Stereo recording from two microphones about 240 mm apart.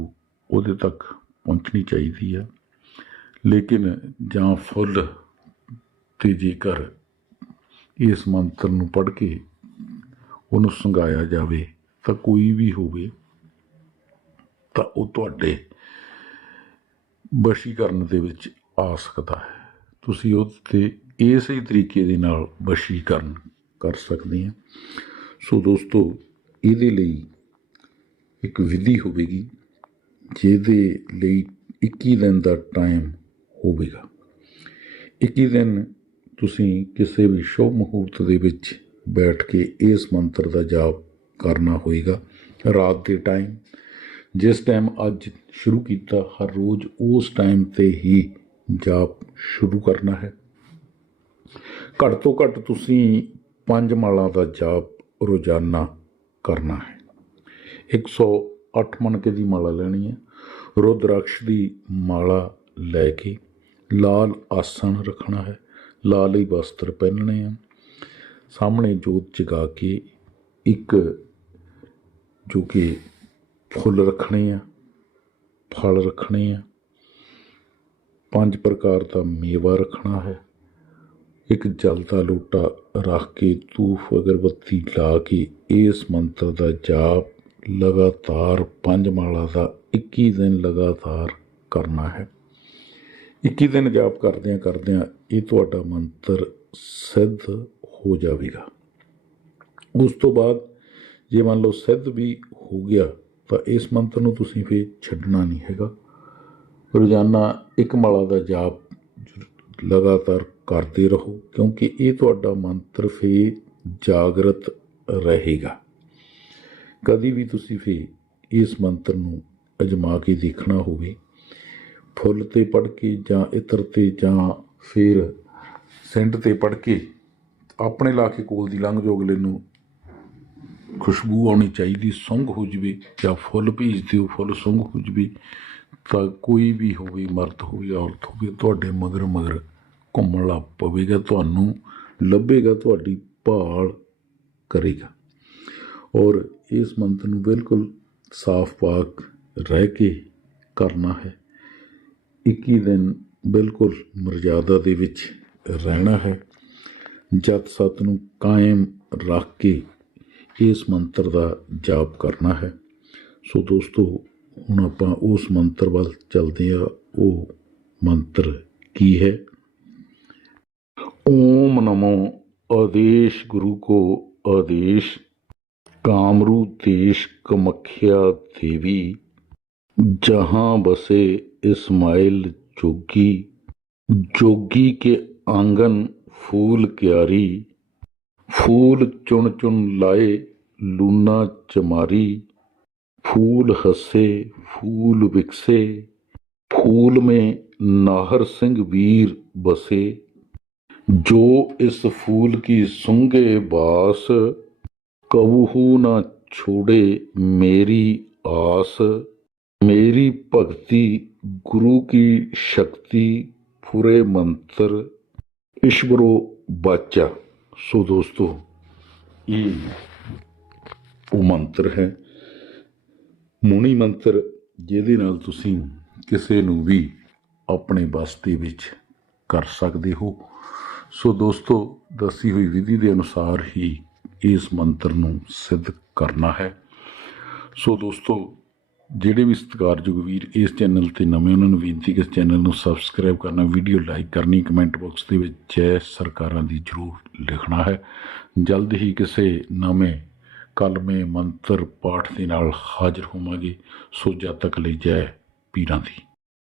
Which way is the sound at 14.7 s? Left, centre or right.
Right.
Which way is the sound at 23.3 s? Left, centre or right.
Right.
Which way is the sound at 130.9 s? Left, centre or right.
Right.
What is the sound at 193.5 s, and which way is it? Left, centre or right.
Speech, right.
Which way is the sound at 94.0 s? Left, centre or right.
Centre.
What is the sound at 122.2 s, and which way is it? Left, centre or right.
Speech, centre.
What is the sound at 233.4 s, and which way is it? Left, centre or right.
Speech, right.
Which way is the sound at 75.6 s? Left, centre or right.
Right.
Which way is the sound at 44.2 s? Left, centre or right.
Centre.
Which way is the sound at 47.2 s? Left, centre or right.
Right.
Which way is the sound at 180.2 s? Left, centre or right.
Right.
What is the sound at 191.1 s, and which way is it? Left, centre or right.
Speech, right.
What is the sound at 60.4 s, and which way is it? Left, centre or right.
Speech, centre.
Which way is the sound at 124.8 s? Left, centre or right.
Centre.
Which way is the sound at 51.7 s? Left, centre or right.
Centre.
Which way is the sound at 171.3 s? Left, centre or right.
Right.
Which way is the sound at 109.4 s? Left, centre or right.
Centre.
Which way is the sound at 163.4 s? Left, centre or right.
Right.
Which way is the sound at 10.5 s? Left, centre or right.
Right.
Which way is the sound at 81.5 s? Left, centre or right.
Centre.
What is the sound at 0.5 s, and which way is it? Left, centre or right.
Speech, right.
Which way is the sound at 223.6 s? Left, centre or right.
Right.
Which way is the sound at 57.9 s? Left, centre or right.
Centre.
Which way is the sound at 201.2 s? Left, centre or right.
Right.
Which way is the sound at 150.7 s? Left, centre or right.
Right.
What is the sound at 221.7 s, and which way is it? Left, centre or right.
A man's voice, right.